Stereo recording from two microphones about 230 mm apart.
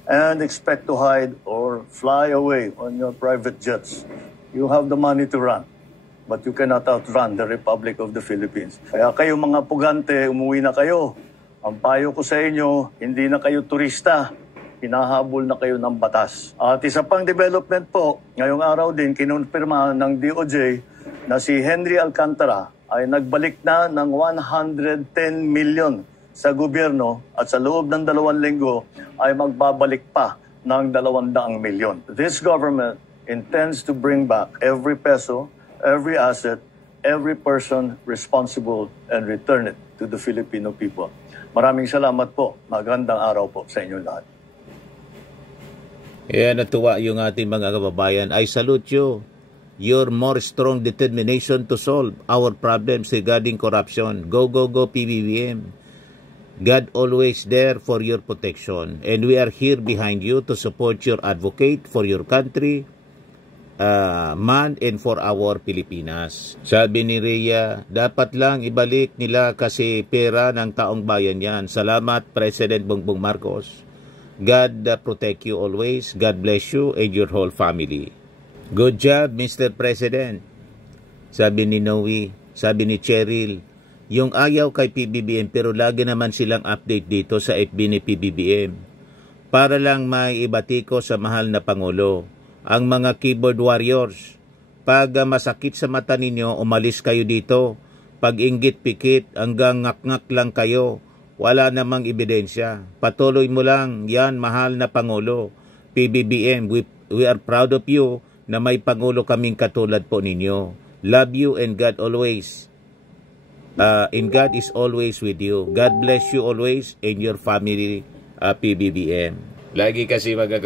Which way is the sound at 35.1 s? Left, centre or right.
Centre.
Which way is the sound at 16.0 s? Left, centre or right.
Left.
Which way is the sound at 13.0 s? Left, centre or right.
Centre.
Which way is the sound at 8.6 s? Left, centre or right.
Centre.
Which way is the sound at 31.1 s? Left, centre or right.
Centre.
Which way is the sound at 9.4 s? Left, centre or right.
Left.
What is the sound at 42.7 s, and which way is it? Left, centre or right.
A man's voice, centre.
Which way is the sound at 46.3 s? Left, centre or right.
Centre.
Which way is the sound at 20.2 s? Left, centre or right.
Centre.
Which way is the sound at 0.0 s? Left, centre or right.
Centre.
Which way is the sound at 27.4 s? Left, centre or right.
Centre.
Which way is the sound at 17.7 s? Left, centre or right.
Centre.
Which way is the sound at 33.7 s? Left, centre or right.
Centre.